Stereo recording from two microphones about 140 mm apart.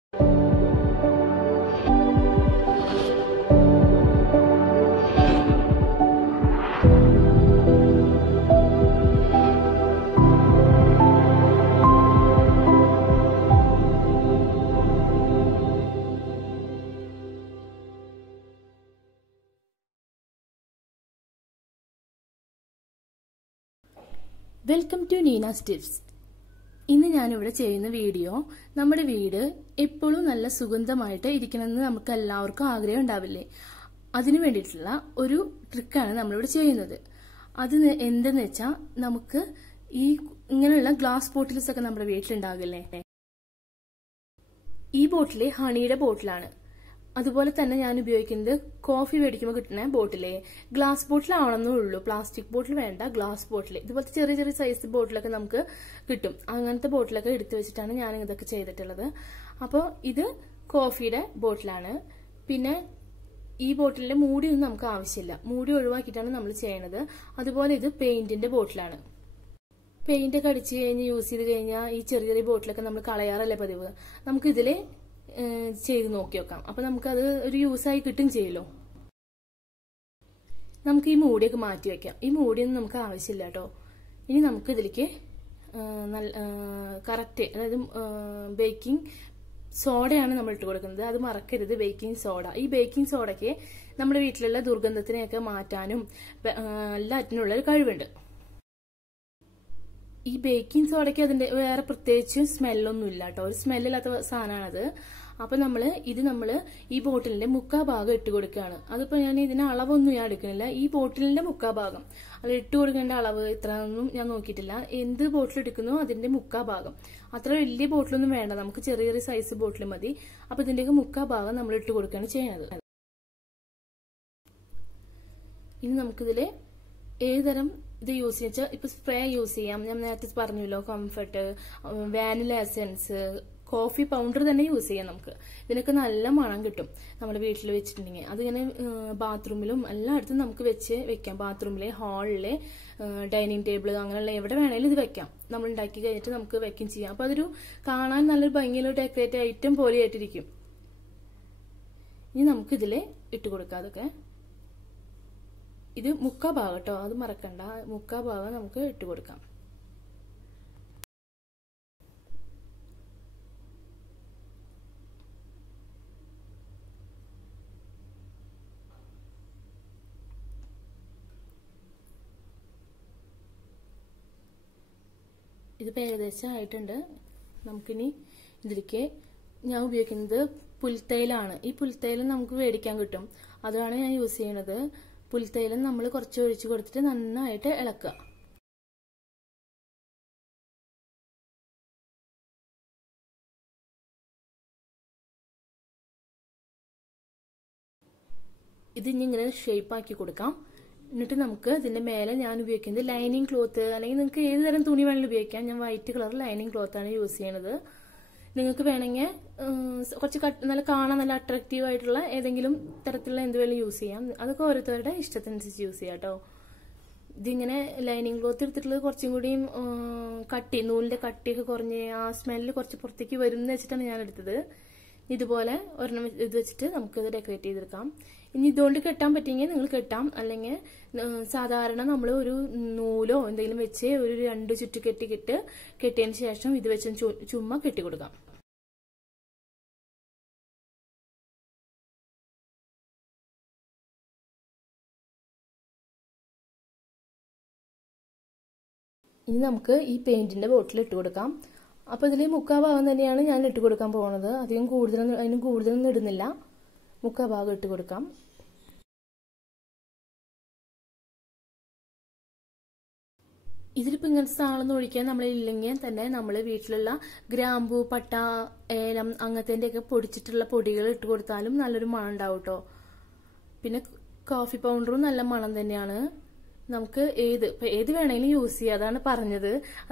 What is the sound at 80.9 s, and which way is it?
Speech, 15° left (ahead or behind).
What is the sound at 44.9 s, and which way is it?
A woman's voice, 15° left (ahead or behind).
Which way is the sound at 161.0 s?
Centre (ahead or behind).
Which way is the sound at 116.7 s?
20° left (ahead or behind).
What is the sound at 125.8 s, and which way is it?
A woman's voice, 20° left (ahead or behind).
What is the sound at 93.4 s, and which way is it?
A woman's voice, 20° left (ahead or behind).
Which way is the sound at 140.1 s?
20° left (ahead or behind).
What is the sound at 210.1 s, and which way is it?
Speech, 20° left (ahead or behind).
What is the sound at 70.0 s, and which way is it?
Speech, 25° left (ahead or behind).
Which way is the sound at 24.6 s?
30° left (ahead or behind).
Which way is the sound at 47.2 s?
20° left (ahead or behind).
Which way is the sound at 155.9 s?
25° left (ahead or behind).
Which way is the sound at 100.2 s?
20° left (ahead or behind).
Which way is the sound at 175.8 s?
30° left (ahead or behind).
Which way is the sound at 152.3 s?
25° left (ahead or behind).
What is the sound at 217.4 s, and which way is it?
A woman's voice, 20° left (ahead or behind).